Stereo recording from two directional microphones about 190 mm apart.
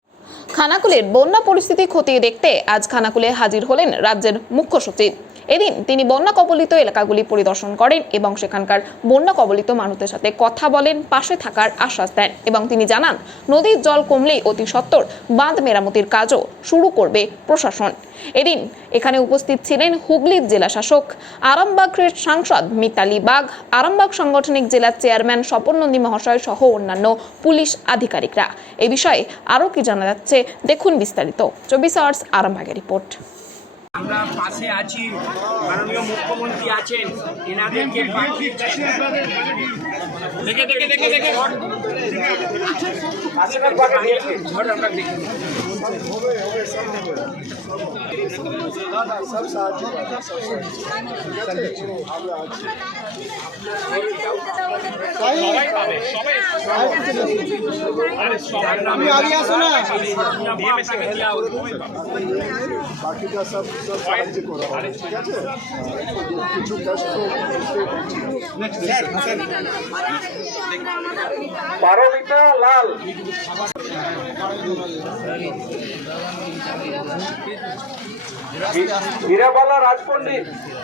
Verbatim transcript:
খানাকুলের বন্যা পরিস্থিতি খতিয়ে দেখতে আজ খানাকুলে হাজির হলেন রাজ্যের মুখ্য সচিব। এদিন তিনি বন্যা কবলিত এলাকাগুলি পরিদর্শন করেন এবং সেখানকার বন্যা কবলিত মানুষদের সাথে কথা বলেন, পাশে থাকার আশ্বাস দেন এবং তিনি জানান নদীর জল কমলেই অতি সত্বর বাঁধ মেরামতির কাজও শুরু করবে প্রশাসন। এদিন এখানে উপস্থিত ছিলেন হুগলির জেলা শাসক, আরামবাগের সাংসদ মিতালি বাগ, আরামবাগ সাংগঠনিক জেলার চেয়ারম্যান স্বপন নন্দী মহাশয় সহ অন্যান্য পুলিশ আধিকারিকরা। এ বিষয়ে আরও কি জানা যাচ্ছে দেখুন বিস্তারিত চব্বিশ আওয়ার্স আরামবাগের রিপোর্ট। আমরা পাশে আছি, মাননীয় মুখ্যমন্ত্রী আছেন, এনাদেরকে দেখে দেখে দেখে দেখে আমরা দেখি বাকিটা সব সাহায্য করা হবে, ঠিক আছে? কিছু কষ্ট পারমিতা লাল হীরাবালা রাজপন্ডিত।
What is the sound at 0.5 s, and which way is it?
A woman's voice, 25° right (ahead or behind).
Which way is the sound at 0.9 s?
10° right (ahead or behind).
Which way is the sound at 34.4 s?
20° left (ahead or behind).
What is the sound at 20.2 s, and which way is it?
A woman's voice, 5° left (ahead or behind).